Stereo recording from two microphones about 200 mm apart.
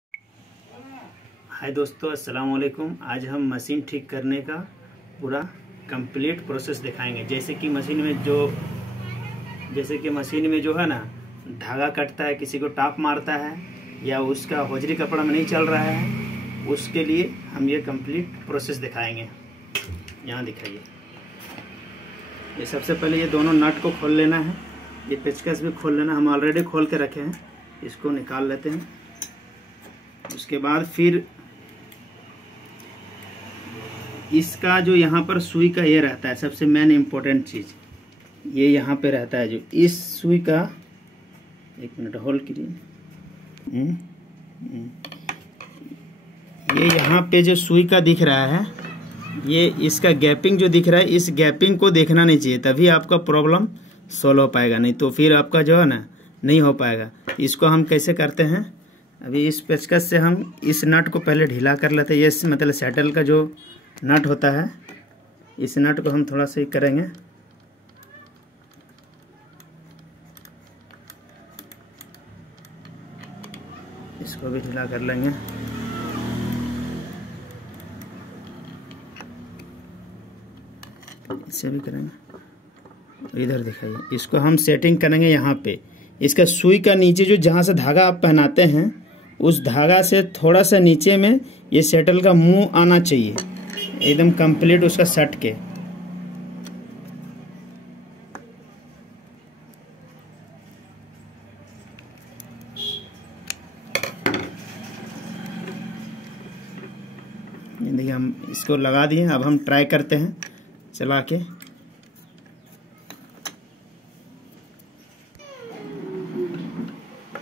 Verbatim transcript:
हाय दोस्तों, अस्सलाम वालेकुम। आज हम मशीन ठीक करने का पूरा कंप्लीट प्रोसेस दिखाएंगे। जैसे कि मशीन में जो जैसे कि मशीन में जो है ना धागा कटता है, किसी को टाप मारता है या उसका होजरी कपड़ा में नहीं चल रहा है, उसके लिए हम ये कंप्लीट प्रोसेस दिखाएंगे। यहाँ दिखाइए। ये सबसे पहले ये दोनों नट को खोल लेना है, ये पेचकस भी खोल लेना। हम ऑलरेडी खोल के रखे हैं, इसको निकाल लेते हैं। उसके बाद फिर इसका जो यहाँ पर सुई का ये रहता है, सबसे मेन इम्पोर्टेंट चीज़ ये यहाँ पे रहता है। जो इस सुई का, एक मिनट होल्ड करिए, ये यहाँ पे जो सुई का दिख रहा है, ये इसका गैपिंग जो दिख रहा है, इस गैपिंग को देखना नहीं चाहिए, तभी आपका प्रॉब्लम सॉल्व हो पाएगा। नहीं तो फिर आपका जो है ना नहीं हो पाएगा। इसको हम कैसे करते हैं, अभी इस पेचकस से हम इस नट को पहले ढीला कर लेते हैं। ये मतलब सेटल का जो नट होता है, इस नट को हम थोड़ा सा करेंगे। इसको भी ढीला कर लेंगे। इसे भी करेंगे। इधर दिखाइए, इसको हम सेटिंग करेंगे यहाँ पे। इसका सुई का नीचे जो जहाँ से धागा आप पहनाते हैं, उस धागा से थोड़ा सा नीचे में ये सेटल का मुंह आना चाहिए, एकदम कंप्लीट उसका सट के। देखिए हम इसको लगा दिए। अब हम ट्राई करते हैं चला के।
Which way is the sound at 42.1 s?
5° right (ahead or behind).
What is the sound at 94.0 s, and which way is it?
Speech, 40° left (ahead or behind).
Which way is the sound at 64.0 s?
40° left (ahead or behind).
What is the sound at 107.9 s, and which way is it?
Speech, 40° left (ahead or behind).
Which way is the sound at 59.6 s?
50° left (ahead or behind).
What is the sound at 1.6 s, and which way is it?
Speech, 15° right (ahead or behind).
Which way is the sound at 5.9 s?
15° right (ahead or behind).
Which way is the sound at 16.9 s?
15° right (ahead or behind).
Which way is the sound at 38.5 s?
Centre (ahead or behind).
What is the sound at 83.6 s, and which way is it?
Speech, 55° left (ahead or behind).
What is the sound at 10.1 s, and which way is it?
Speech, 5° right (ahead or behind).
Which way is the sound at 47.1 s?
40° left (ahead or behind).